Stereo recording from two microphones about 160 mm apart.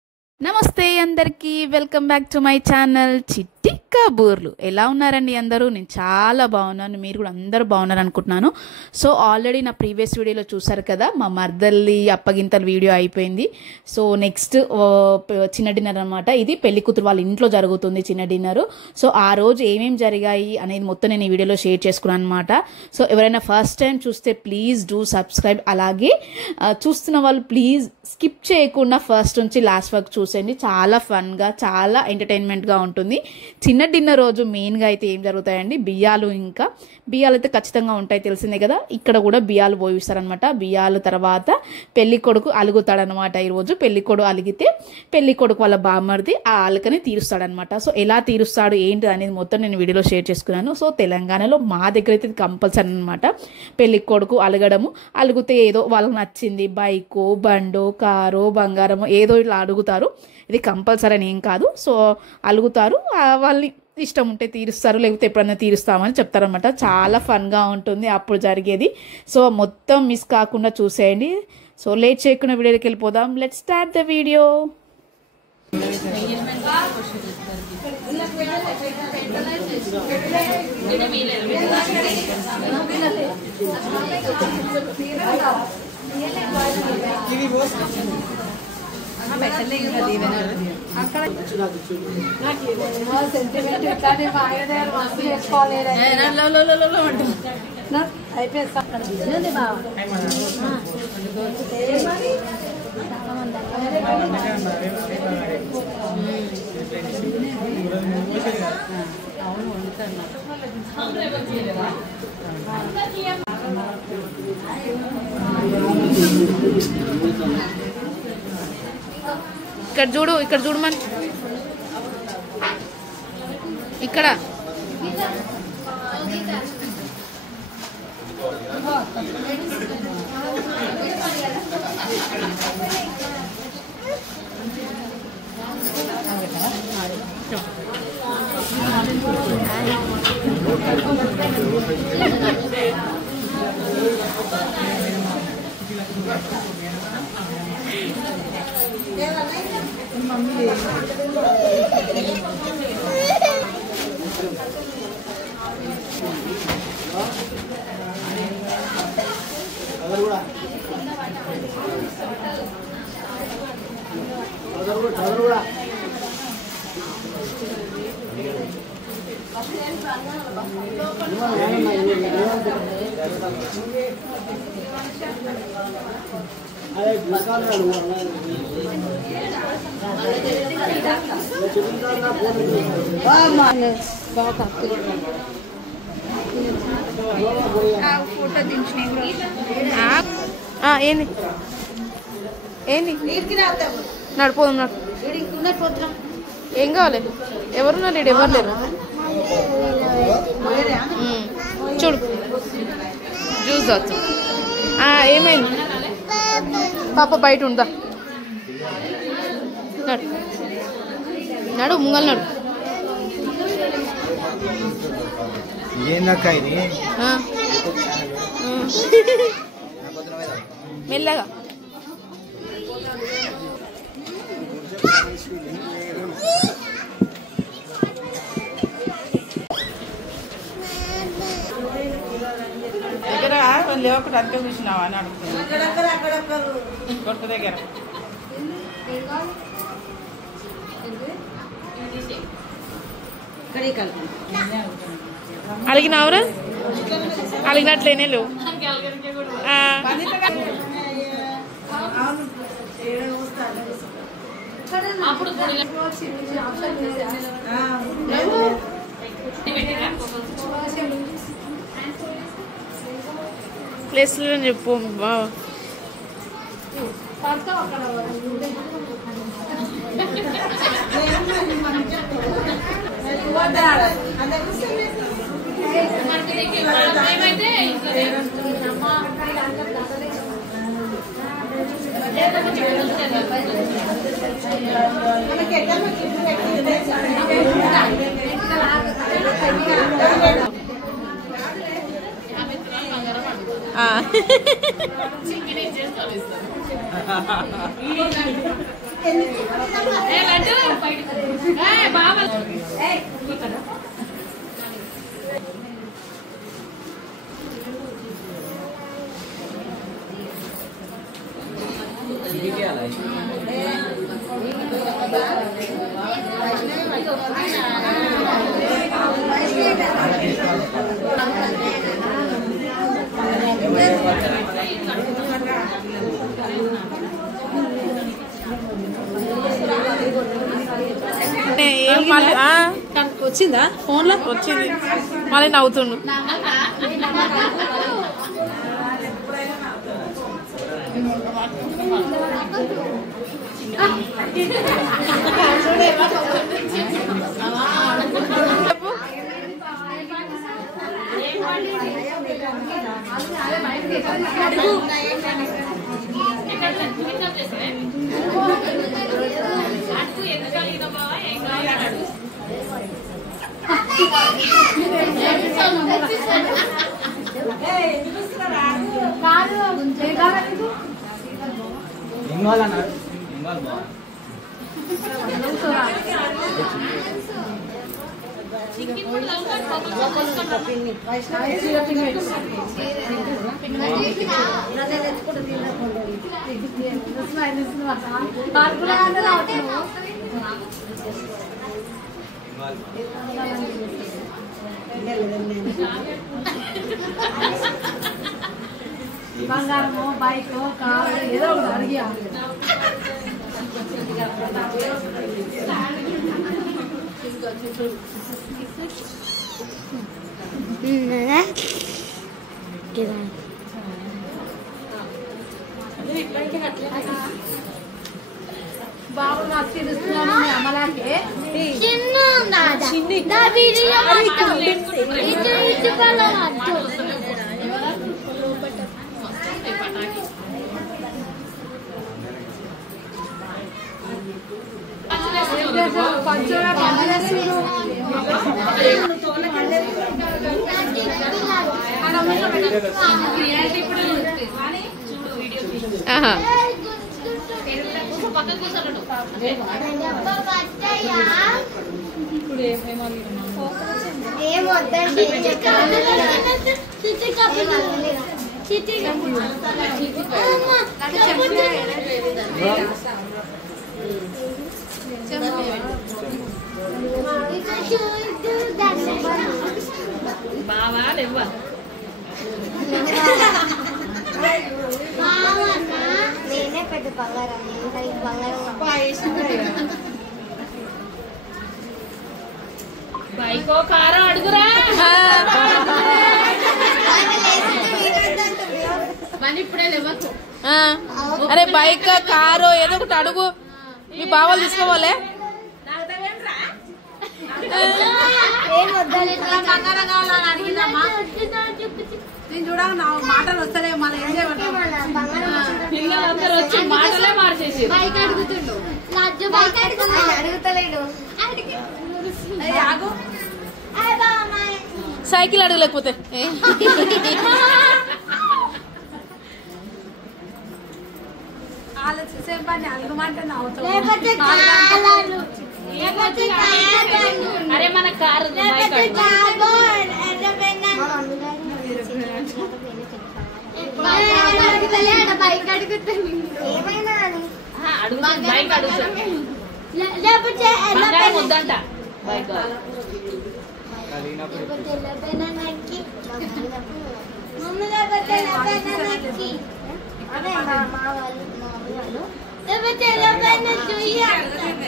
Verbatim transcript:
నమస్తే అందరికీ, welcome back to my channel చిట్టి కబూర్లు. ఎలా ఉన్నారండి అందరూ? నేను చాలా బాగున్నాను, మీరు కూడా అందరూ బాగున్నారు అనుకుంటున్నాను. సో ఆల్రెడీ నా ప్రీవియస్ వీడియోలో చూసారు కదా, మా మర్దల్లి అప్పగింతల వీడియో అయిపోయింది. సో నెక్స్ట్ చిన్న డిన్నర్ అనమాట. ఇది పెళ్లి కూతురు వాళ్ళ ఇంట్లో జరుగుతుంది చిన్న డిన్నర్. సో ఆ రోజు ఏమేమి జరిగాయి అనేది మొత్తం నేను ఈ వీడియోలో షేర్ చేసుకున్నాను అనమాట. సో ఎవరైనా ఫస్ట్ టైం చూస్తే ప్లీజ్ డూ సబ్స్క్రైబ్. అలాగే చూస్తున్న వాళ్ళు ప్లీజ్ స్కిప్ చేయకుండా ఫస్ట్ నుంచి లాస్ట్ వరకు చూసేయండి. చాలా ఫన్గా, చాలా ఎంటర్టైన్మెంట్గా ఉంటుంది. చిన్న డిన్నర్ రోజు మెయిన్గా అయితే ఏం జరుగుతాయండి, బియ్యాలు ఇంకా బియ్యాలు అయితే ఖచ్చితంగా ఉంటాయి, తెలిసిందే కదా. ఇక్కడ కూడా బియ్యాలు పోయిస్తారనమాట. బియ్యాలు తర్వాత పెళ్లి కొడుకు అలుగుతాడనమాట. ఈరోజు పెళ్లి కొడుకు అలిగితే పెళ్లి కొడుకు వాళ్ళ బామ్మర్ది ఆ అలకని తీరుస్తాడనమాట. సో ఎలా తీరుస్తాడు ఏంటి అనేది మొత్తం నేను వీడియోలో షేర్ చేసుకున్నాను. సో తెలంగాణలో మా దగ్గర అయితే కంపల్సరీ అనమాట. పెళ్లి కొడుకు అలగడము, అలుగుతే ఏదో వాళ్ళకి నచ్చింది బైకో బండో కారో బంగారమో ఏదో ఇట్లా అడుగుతారు. ఇది కంపల్సరీ అని ఏం కాదు. సో అలుగుతారు, వాళ్ళని ఇష్టం ఉంటే తీరుస్తారు, లేకపోతే ఎప్పుడన్నా తీరుస్తామని చెప్తారనమాట. చాలా ఫన్గా ఉంటుంది అప్పుడు జరిగేది. సో మొత్తం మిస్ కాకుండా చూసేయండి. సో లేట్ చేయకుండా వీడియోకి వెళ్ళిపోదాం. Let's start the video. ఇక్కడ చూడు, ఇక్కడ చూడు మన ఇక్కడ ఏంది ఏంది నడిపోదు ఏం కావాలి? ఎవరున్నారు? లేడు, ఎవరు లేరు. చూడు జ్యూస్ తాగుతు. ఏమైంది పాప? బయట ఉందా? నడు నడు ముంగల్ నడు. మెల్లగా దగ్గర లేవకుండా అంతే చూసినావా అని అడుగుతున్నాను. కొట్టు దగ్గర అలిగినావురా? అలిగినట్లేనే లేవు. ప్లేస్లో చెప్పు. వచ్చిందా ఫోన్ లో వచ్చింది మళ్ళీ నవ్వుతుండు బంగారము బైక్ కారు ఏదో ఒకటి అడిగా బాబు నాకు తెలుస్తున్నాను అమ్మలాగే బావా లేవా నేనే పెద్ద బంగారం బంగారం బైకో కారు అడుగురా ఇప్పుడే లేవచ్చు అరే బైక్ కారు ఏదో ఒకటి అడుగు మీ బావలు తీసుకోవాలే నేను చూడాలి నా మాటలు వస్తలేవు మన ఏం పిల్లలందరూ వచ్చి మాటలే మార్చేసి బైక్ అడుగుతుండు అడుగుతలేడు సైకిల్ అడగలేకపోతే ఆలోచించేసేపు అని అడగమంటే అరే మన కారు బైక్ అడుగుతుంది ఏమైనా బైక్ అడుగుతుంది వద్దంట బైక్ అదే మా వాళ్ళు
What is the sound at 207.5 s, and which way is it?
A woman's voice, 5° left (ahead or behind).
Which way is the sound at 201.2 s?
5° left (ahead or behind).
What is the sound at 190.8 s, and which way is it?
Speech, 5° left (ahead or behind).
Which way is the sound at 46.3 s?
50° right (ahead or behind).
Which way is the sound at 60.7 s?
65° right (ahead or behind).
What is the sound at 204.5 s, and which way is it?
Baby cry, 20° left (ahead or behind).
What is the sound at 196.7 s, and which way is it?
A woman's voice, 5° left (ahead or behind).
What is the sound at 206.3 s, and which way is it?
Children playing, 10° left (ahead or behind).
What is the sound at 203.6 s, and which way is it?
Speech, centre (ahead or behind).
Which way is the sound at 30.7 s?
60° right (ahead or behind).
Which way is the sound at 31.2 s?
45° right (ahead or behind).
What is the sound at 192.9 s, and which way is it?
A woman's voice, 10° left (ahead or behind).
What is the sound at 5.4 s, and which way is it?
A woman's voice, 60° right (ahead or behind).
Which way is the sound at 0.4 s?
75° right (ahead or behind).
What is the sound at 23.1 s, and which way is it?
A woman's voice, 50° right (ahead or behind).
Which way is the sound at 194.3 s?
5° left (ahead or behind).